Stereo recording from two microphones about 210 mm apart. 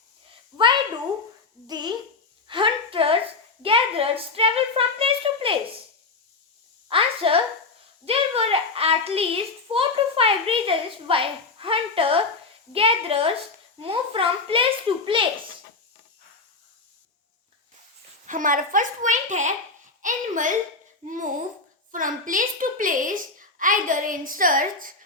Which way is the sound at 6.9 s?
25° right (ahead or behind).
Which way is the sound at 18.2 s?
40° right (ahead or behind).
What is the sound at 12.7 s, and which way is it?
A child's voice, 25° right (ahead or behind).